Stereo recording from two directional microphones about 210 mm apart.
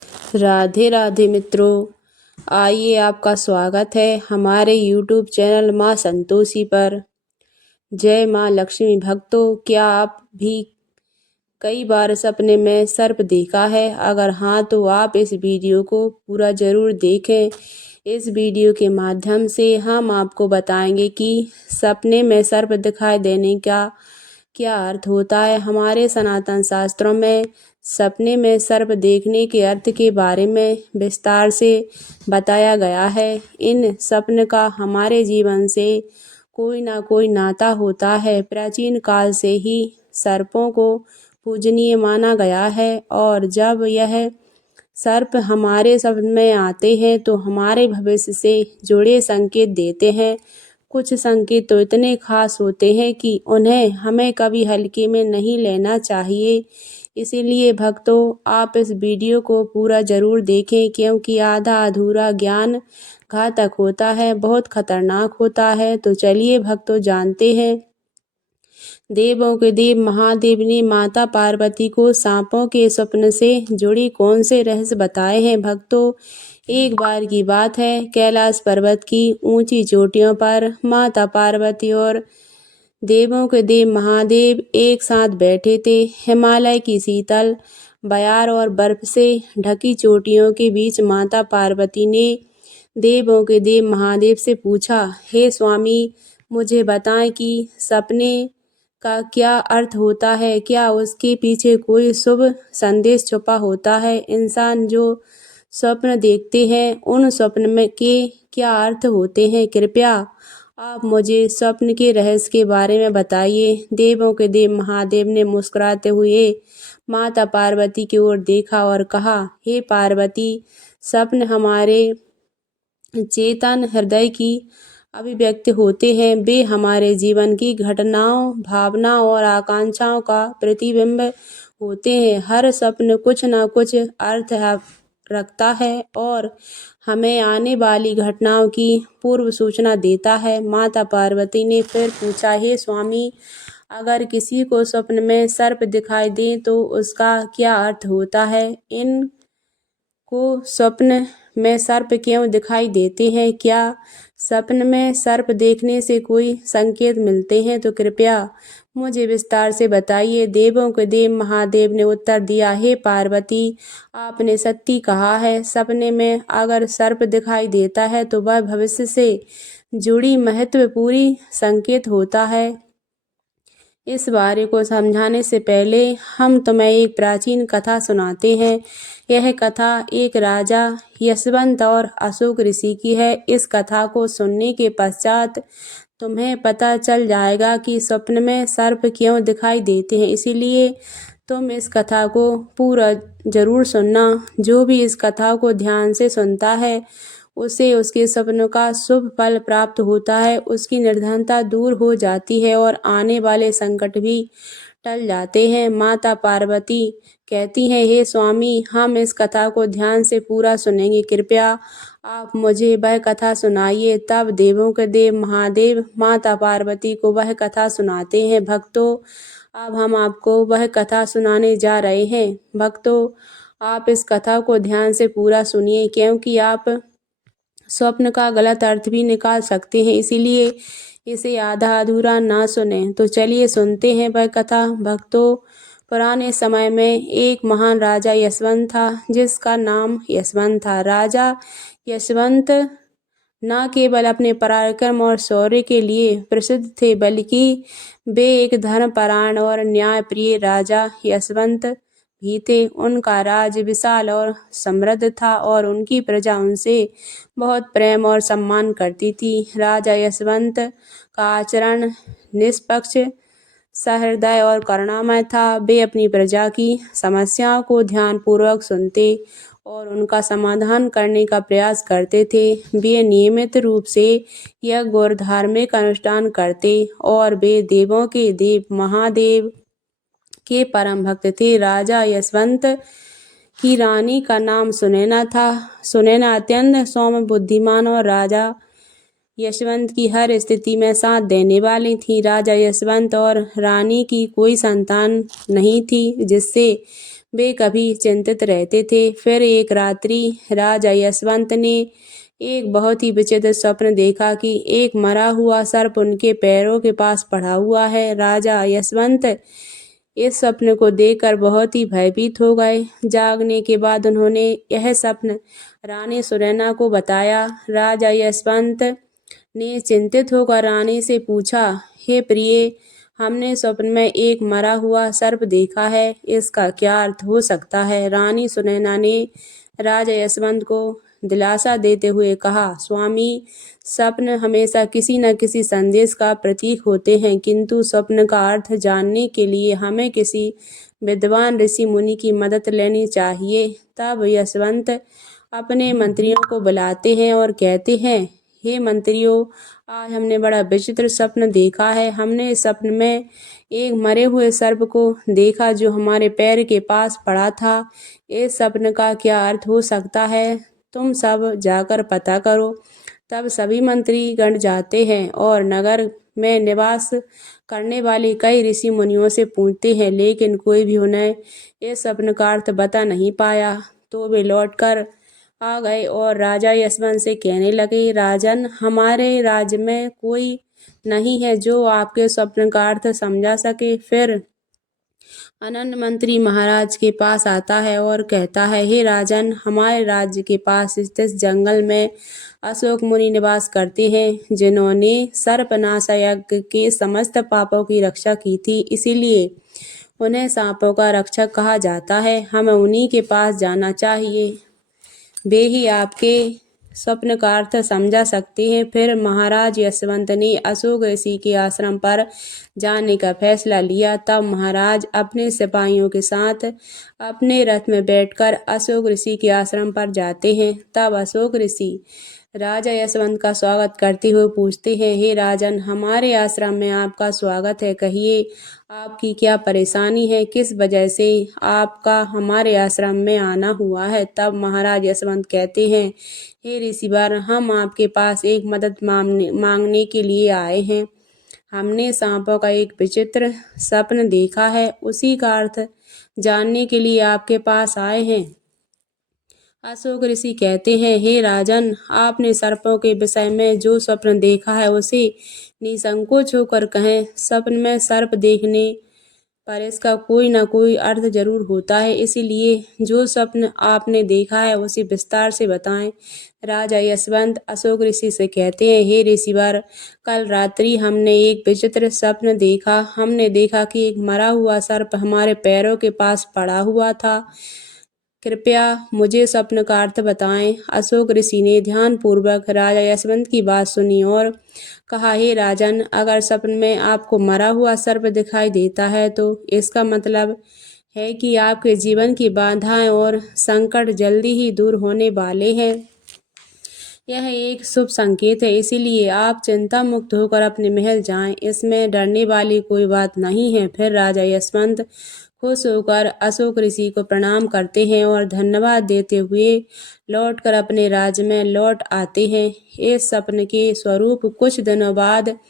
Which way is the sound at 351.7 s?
55° left (ahead or behind).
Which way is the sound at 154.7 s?
50° left (ahead or behind).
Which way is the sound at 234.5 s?
45° left (ahead or behind).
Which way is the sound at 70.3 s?
40° left (ahead or behind).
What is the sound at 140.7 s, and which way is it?
Speech, 40° left (ahead or behind).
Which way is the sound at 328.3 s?
55° left (ahead or behind).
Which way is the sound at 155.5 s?
15° right (ahead or behind).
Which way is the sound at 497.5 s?
55° left (ahead or behind).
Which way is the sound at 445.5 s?
50° left (ahead or behind).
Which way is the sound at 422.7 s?
45° left (ahead or behind).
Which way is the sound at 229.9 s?
15° left (ahead or behind).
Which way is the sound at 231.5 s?
45° left (ahead or behind).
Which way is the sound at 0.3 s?
40° left (ahead or behind).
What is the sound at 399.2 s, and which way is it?
A woman's voice, 55° left (ahead or behind).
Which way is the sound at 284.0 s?
45° left (ahead or behind).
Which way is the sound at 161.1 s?
50° left (ahead or behind).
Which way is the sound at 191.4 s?
55° left (ahead or behind).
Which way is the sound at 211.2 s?
55° left (ahead or behind).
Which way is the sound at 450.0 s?
55° left (ahead or behind).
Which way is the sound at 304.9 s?
50° left (ahead or behind).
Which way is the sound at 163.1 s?
65° left (ahead or behind).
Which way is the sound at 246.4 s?
45° left (ahead or behind).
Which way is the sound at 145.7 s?
70° left (ahead or behind).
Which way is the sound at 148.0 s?
50° left (ahead or behind).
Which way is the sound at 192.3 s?
35° left (ahead or behind).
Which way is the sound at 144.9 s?
60° left (ahead or behind).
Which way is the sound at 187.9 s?
55° left (ahead or behind).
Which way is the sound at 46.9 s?
40° left (ahead or behind).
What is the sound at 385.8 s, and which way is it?
A woman's voice, 55° left (ahead or behind).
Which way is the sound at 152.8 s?
65° left (ahead or behind).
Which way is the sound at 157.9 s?
55° left (ahead or behind).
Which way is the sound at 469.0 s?
50° left (ahead or behind).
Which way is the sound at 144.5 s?
70° left (ahead or behind).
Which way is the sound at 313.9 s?
50° left (ahead or behind).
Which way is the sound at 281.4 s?
50° left (ahead or behind).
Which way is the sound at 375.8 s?
55° left (ahead or behind).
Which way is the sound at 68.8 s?
40° left (ahead or behind).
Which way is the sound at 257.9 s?
45° left (ahead or behind).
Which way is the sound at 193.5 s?
55° left (ahead or behind).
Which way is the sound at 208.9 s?
50° left (ahead or behind).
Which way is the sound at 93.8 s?
40° left (ahead or behind).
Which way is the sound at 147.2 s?
65° left (ahead or behind).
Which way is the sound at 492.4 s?
50° left (ahead or behind).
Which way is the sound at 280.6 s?
50° left (ahead or behind).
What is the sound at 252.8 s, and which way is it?
Speech, 45° left (ahead or behind).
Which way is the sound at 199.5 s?
55° left (ahead or behind).